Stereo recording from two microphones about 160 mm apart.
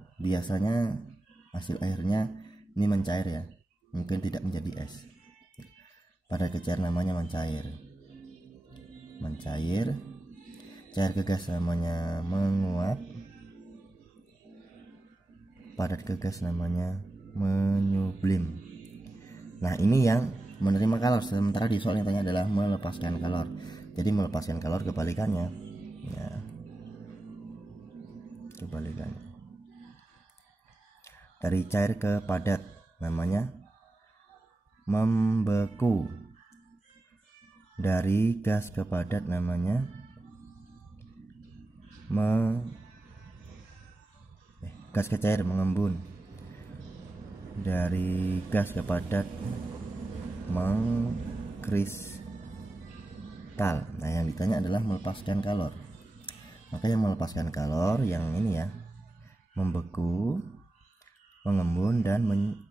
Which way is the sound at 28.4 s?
15° left (ahead or behind).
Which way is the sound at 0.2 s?
30° left (ahead or behind).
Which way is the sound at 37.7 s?
15° left (ahead or behind).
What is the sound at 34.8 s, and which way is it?
Speech, 15° left (ahead or behind).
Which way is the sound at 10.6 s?
25° left (ahead or behind).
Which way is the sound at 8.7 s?
30° left (ahead or behind).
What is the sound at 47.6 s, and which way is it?
A man's voice, 10° left (ahead or behind).